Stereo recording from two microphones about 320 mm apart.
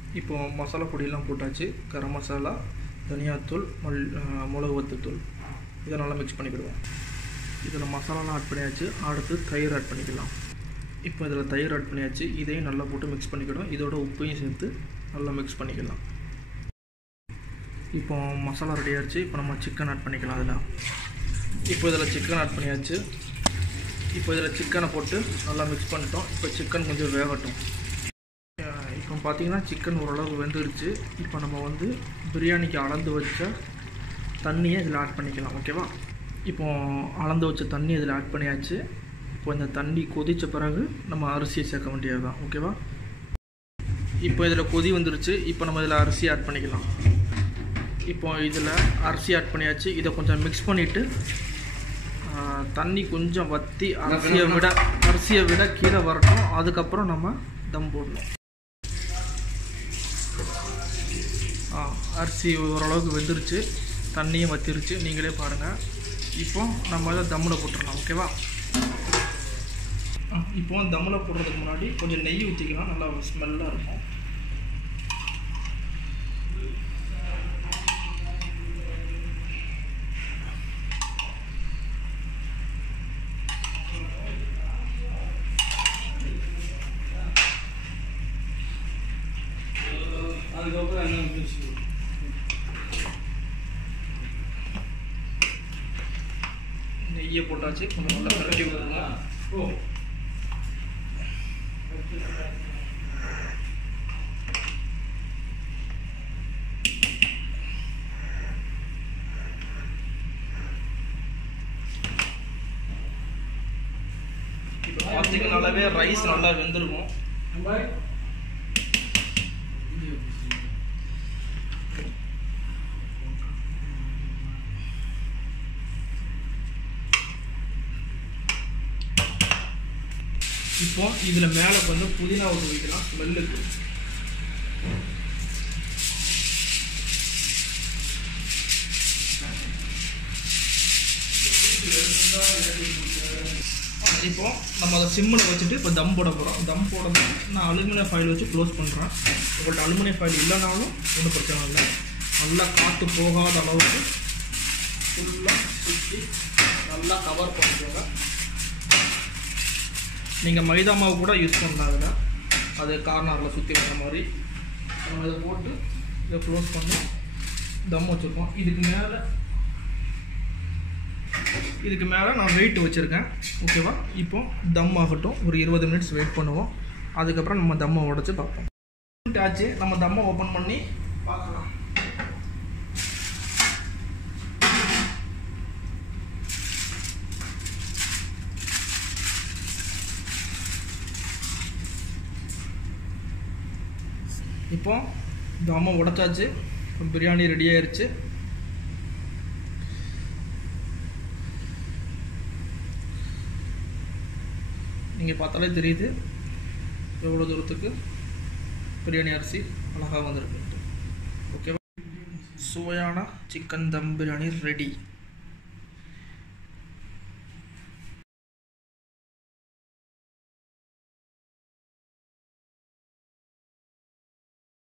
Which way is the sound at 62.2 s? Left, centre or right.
Centre.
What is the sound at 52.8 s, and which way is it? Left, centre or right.
Speech, centre.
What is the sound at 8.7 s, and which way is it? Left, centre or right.
Speech, centre.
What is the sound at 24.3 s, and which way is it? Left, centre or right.
Speech, centre.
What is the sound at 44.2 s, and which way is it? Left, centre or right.
Speech, centre.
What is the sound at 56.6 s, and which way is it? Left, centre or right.
Speech, centre.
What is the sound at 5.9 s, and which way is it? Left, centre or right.
Speech, centre.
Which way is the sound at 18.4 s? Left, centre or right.
Centre.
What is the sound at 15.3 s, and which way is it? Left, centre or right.
Speech, centre.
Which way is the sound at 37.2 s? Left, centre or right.
Centre.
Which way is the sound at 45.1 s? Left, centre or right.
Centre.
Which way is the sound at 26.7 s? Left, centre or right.
Centre.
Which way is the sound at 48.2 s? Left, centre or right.
Centre.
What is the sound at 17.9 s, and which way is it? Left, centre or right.
Speech, centre.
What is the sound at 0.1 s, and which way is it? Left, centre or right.
Speech, centre.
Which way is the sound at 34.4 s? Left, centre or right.
Centre.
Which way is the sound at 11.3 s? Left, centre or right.
Centre.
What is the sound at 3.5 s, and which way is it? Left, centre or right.
Speech, centre.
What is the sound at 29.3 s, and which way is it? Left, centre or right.
Speech, centre.